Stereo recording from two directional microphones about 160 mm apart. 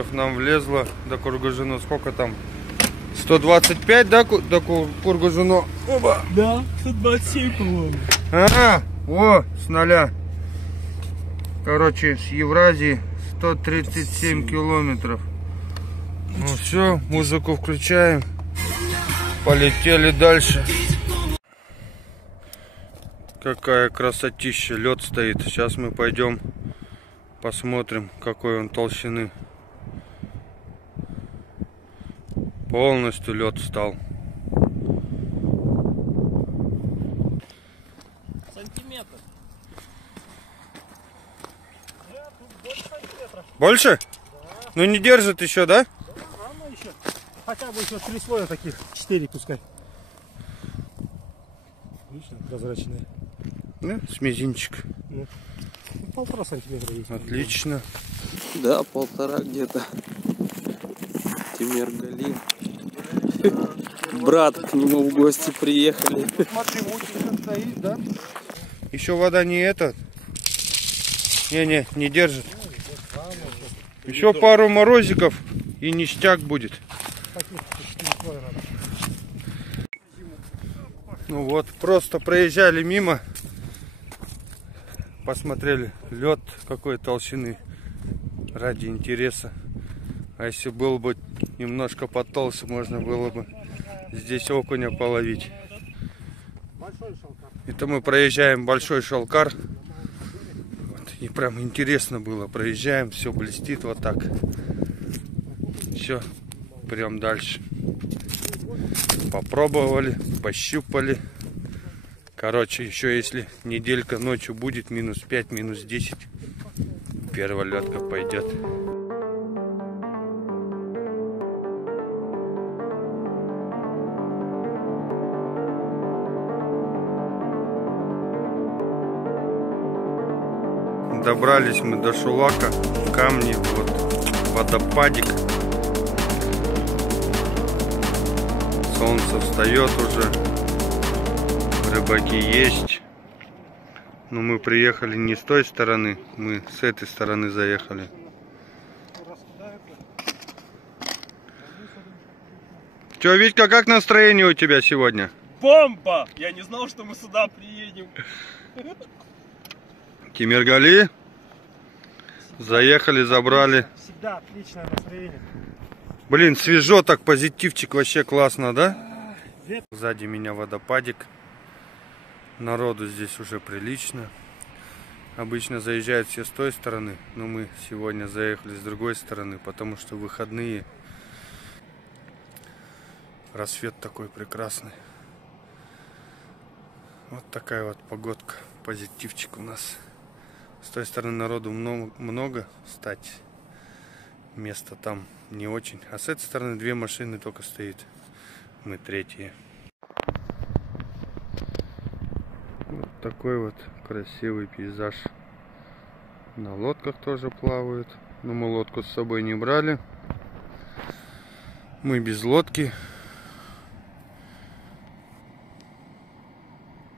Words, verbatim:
Нам влезло до Кургужино, сколько там? сто двадцать пять, да, до Кургужино? Оба! Да, сто двадцать семь, по-моему. А, о, с нуля. Короче, с Евразии сто тридцать семь километров. Ну все, музыку включаем. Полетели дальше. Какая красотища, лед стоит. Сейчас мы пойдем посмотрим, какой он толщины. Полностью лед встал. Сантиметр. Да, тут больше сантиметров. Больше? Да. Ну не держит еще, да? Да, рано еще. Хотя бы еще три слоя таких, четыре пускай. Отлично, прозрачные. Да, с мизинчик. Ну, полтора сантиметра есть. Отлично. Да, полтора где-то. Тимиргалин. Брат, к нему в гости приехали. Смотри, мультик стоит, да? Еще вода не это. Не-не, не держит. Еще пару морозиков и ништяк будет. Ну вот, просто проезжали мимо. Посмотрели лед какой толщины ради интереса. А если был бы немножко потолще, можно было бы здесь окуня половить. Это мы проезжаем Большой Шалкар. Вот, и прям интересно было. Проезжаем, все блестит вот так. Все, прям дальше. Попробовали, пощупали. Короче, еще если неделька ночью будет минус пять, минус десять, первая лёдка пойдет. Добрались мы до Шулака, камни, вот водопадик. Солнце встает уже, рыбаки есть. Но мы приехали не с той стороны, мы с этой стороны заехали. Че, Витька, как настроение у тебя сегодня? Бомба! Я не знал, что мы сюда приедем. Тимиргали. Заехали, забрали. Всегда отличное настроение. Блин, свежо так, позитивчик, вообще классно, да? Сзади меня водопадик. Народу здесь уже прилично. Обычно заезжают все с той стороны, но мы сегодня заехали с другой стороны, потому что выходные. Рассвет такой прекрасный. Вот такая вот погодка, позитивчик у нас. С той стороны народу много, много стать. Места там не очень. А с этой стороны две машины только стоит. Мы третьи. Вот такой вот красивый пейзаж. На лодках тоже плавают. Но мы лодку с собой не брали. Мы без лодки.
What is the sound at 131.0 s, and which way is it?
Speech, centre (ahead or behind).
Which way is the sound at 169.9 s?
5° right (ahead or behind).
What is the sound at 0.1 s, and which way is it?
Speech, 5° left (ahead or behind).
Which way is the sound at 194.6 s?
Centre (ahead or behind).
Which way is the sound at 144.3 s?
15° left (ahead or behind).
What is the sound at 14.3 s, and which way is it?
Speech, 10° left (ahead or behind).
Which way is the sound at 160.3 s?
10° left (ahead or behind).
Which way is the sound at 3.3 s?
5° left (ahead or behind).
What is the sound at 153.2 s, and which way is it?
Speech, 10° left (ahead or behind).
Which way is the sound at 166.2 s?
10° left (ahead or behind).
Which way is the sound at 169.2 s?
90° left.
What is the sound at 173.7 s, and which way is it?
Speech, centre (ahead or behind).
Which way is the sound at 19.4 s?
15° left (ahead or behind).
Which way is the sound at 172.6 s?
5° right (ahead or behind).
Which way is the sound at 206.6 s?
10° left (ahead or behind).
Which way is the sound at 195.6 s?
Centre (ahead or behind).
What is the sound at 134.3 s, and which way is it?
Music, centre (ahead or behind).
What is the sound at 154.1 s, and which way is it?
Speech, 15° left (ahead or behind).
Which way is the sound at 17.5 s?
20° left (ahead or behind).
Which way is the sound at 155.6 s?
Centre (ahead or behind).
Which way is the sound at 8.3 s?
10° left (ahead or behind).